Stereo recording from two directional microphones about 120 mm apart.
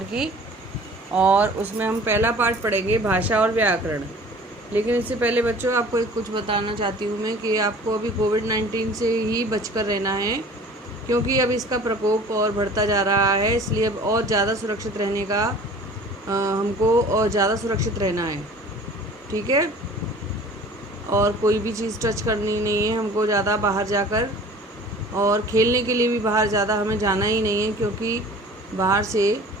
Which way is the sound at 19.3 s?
30° right (ahead or behind).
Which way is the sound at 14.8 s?
30° right (ahead or behind).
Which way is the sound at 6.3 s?
45° right (ahead or behind).